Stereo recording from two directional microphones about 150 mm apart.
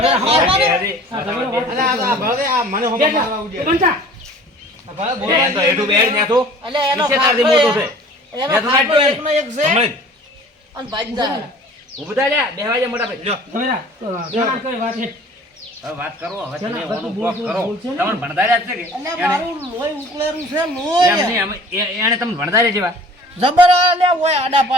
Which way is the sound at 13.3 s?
60° right (ahead or behind).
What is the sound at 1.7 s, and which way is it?
Speech, 70° right (ahead or behind).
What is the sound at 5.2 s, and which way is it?
A man's voice, 25° right (ahead or behind).